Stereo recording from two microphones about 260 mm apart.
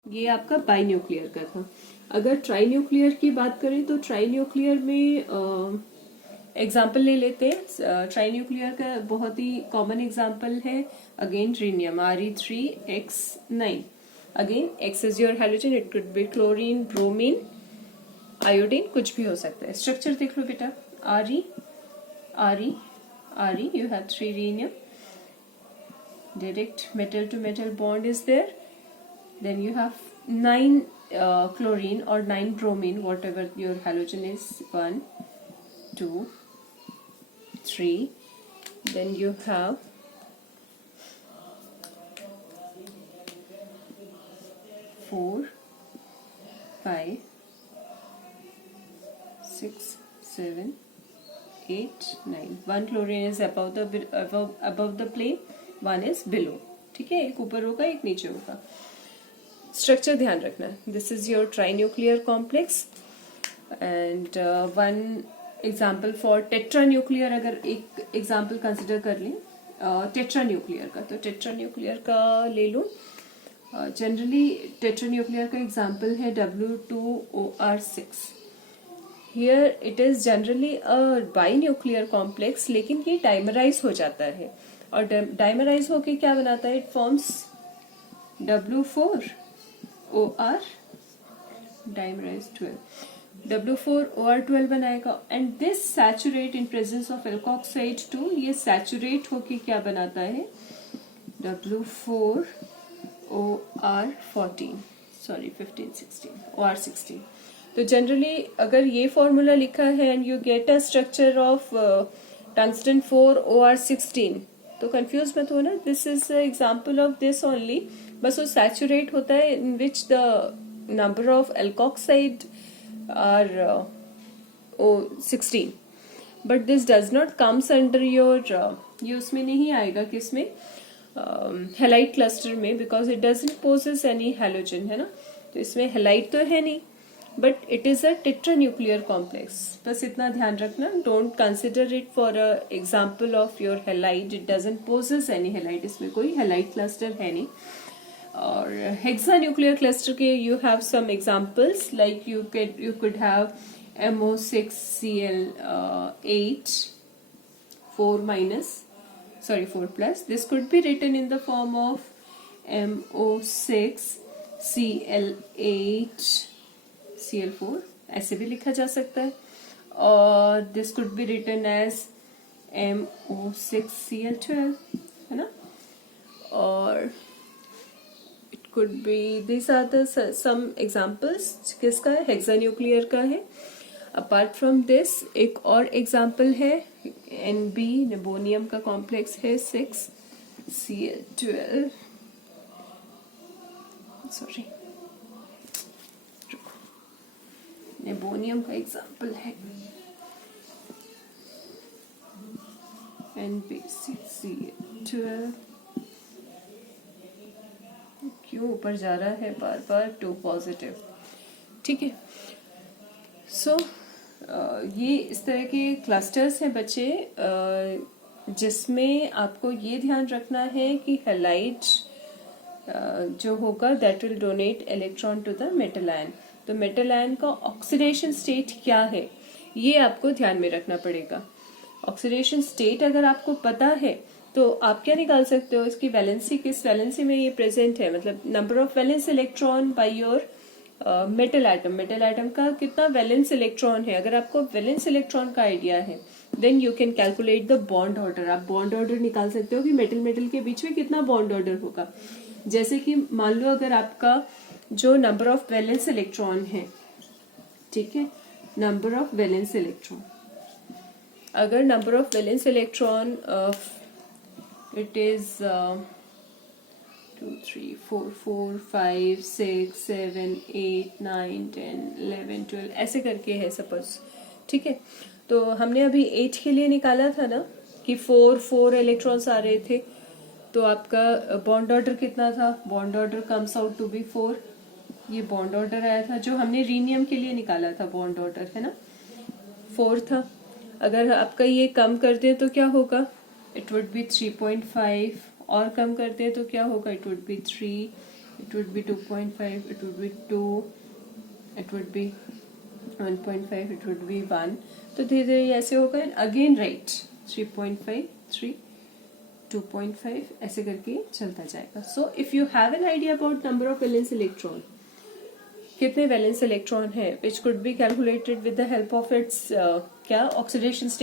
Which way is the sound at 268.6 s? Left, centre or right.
Left.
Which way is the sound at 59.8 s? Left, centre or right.
Left.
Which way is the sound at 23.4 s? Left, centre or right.
Left.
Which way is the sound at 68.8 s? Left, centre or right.
Left.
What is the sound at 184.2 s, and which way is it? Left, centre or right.
A woman's voice, left.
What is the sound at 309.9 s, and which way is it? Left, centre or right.
Speech, left.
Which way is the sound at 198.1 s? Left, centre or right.
Left.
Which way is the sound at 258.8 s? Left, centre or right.
Left.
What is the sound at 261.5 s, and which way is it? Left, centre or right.
Speech, left.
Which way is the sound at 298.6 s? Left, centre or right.
Left.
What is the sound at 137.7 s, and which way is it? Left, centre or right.
A woman's voice, left.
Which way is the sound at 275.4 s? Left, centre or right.
Left.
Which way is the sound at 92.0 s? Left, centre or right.
Left.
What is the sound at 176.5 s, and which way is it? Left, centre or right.
A woman's voice, left.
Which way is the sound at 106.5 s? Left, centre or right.
Left.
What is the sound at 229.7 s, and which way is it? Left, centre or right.
Speech, left.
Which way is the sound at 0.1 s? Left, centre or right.
Left.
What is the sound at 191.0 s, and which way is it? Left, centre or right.
A woman's voice, left.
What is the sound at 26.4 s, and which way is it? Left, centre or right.
Speech, left.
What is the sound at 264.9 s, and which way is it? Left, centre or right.
Speech, left.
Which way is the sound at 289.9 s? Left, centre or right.
Left.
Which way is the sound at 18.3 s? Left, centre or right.
Left.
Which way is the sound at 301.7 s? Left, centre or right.
Left.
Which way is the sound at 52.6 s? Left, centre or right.
Left.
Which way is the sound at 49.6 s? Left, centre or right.
Left.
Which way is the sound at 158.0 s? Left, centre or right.
Left.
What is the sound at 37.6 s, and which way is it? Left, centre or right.
Speech, left.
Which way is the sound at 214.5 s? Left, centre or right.
Left.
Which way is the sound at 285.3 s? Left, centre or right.
Left.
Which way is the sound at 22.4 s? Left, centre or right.
Left.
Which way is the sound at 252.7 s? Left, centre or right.
Left.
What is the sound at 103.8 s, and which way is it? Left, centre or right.
Speech, left.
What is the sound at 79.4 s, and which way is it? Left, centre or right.
A woman's voice, left.